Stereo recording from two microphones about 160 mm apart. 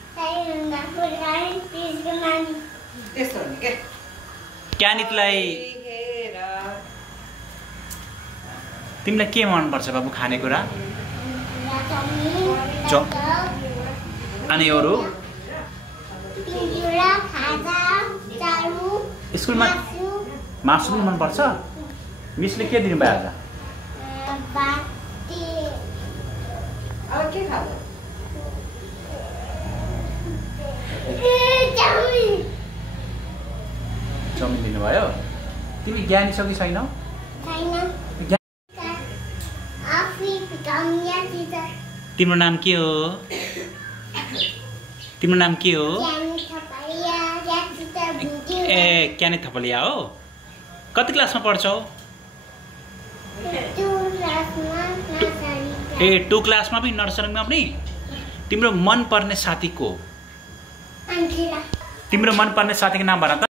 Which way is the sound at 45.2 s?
30° left (ahead or behind).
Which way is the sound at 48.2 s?
35° left (ahead or behind).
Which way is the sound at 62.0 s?
10° left (ahead or behind).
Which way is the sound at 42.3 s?
35° left (ahead or behind).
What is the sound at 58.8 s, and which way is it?
Speech, 30° left (ahead or behind).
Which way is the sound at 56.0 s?
35° left (ahead or behind).